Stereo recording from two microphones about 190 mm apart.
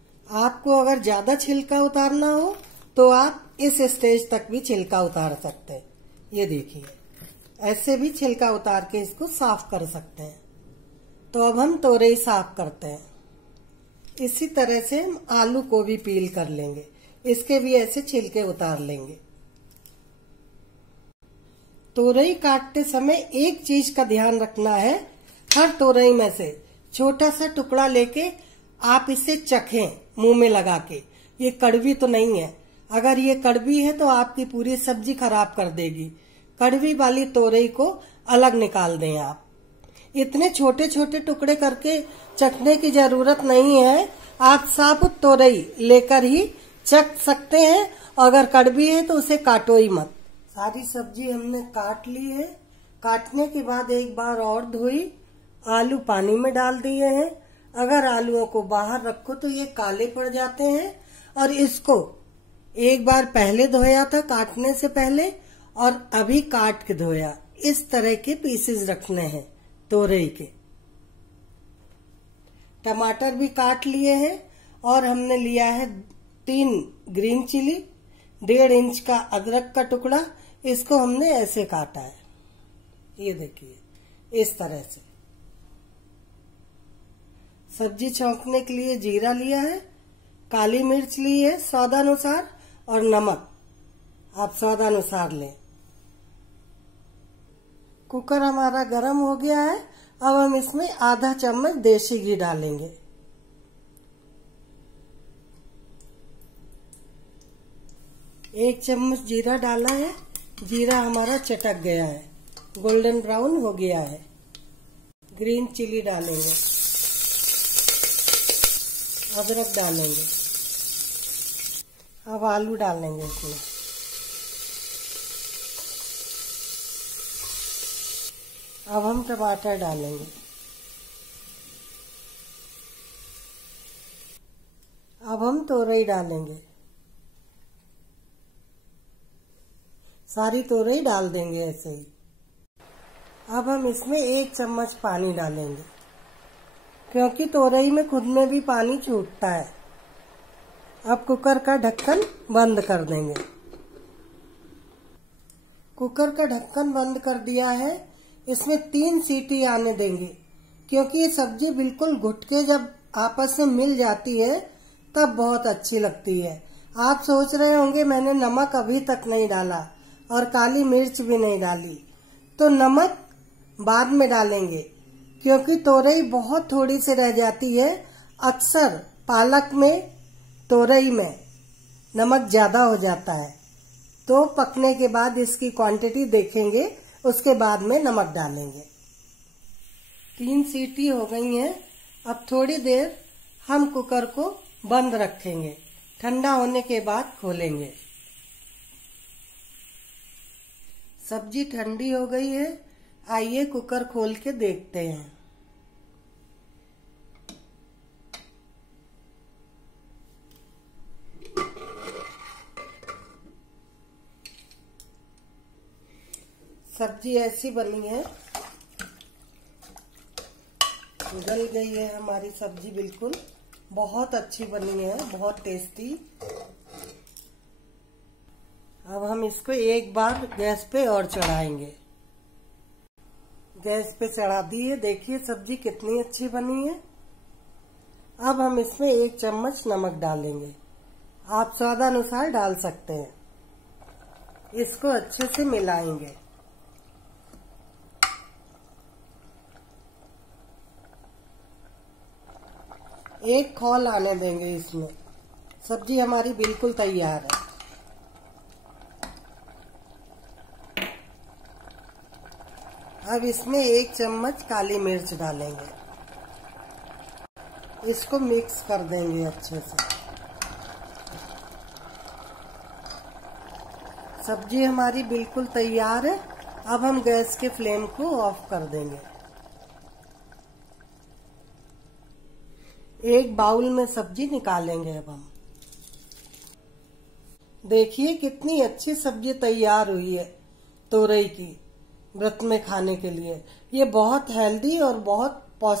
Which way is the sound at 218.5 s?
Centre (ahead or behind).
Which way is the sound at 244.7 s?
10° left (ahead or behind).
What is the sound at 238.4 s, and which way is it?
Speech, 10° right (ahead or behind).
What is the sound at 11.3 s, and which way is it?
A woman's voice, 35° right (ahead or behind).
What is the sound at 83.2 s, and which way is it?
Speech, 30° left (ahead or behind).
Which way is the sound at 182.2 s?
20° right (ahead or behind).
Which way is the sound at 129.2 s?
20° right (ahead or behind).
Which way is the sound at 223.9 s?
50° right (ahead or behind).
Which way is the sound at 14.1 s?
50° right (ahead or behind).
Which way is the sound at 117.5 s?
15° right (ahead or behind).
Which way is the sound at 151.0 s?
10° right (ahead or behind).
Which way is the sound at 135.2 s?
20° right (ahead or behind).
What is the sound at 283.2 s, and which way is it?
A woman's voice, 10° right (ahead or behind).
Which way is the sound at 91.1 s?
40° left (ahead or behind).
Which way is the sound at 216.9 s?
45° right (ahead or behind).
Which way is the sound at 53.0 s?
20° left (ahead or behind).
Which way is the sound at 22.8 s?
45° right (ahead or behind).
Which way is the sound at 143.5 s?
10° right (ahead or behind).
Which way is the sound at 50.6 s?
20° left (ahead or behind).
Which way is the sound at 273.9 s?
15° right (ahead or behind).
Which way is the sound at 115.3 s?
30° right (ahead or behind).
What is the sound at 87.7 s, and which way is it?
Speech, 35° left (ahead or behind).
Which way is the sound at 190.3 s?
Centre (ahead or behind).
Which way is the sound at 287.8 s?
20° right (ahead or behind).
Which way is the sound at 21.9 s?
45° right (ahead or behind).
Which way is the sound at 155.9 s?
20° right (ahead or behind).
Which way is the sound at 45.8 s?
30° right (ahead or behind).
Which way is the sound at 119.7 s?
45° right (ahead or behind).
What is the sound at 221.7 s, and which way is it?
Speech, 50° right (ahead or behind).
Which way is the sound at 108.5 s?
35° right (ahead or behind).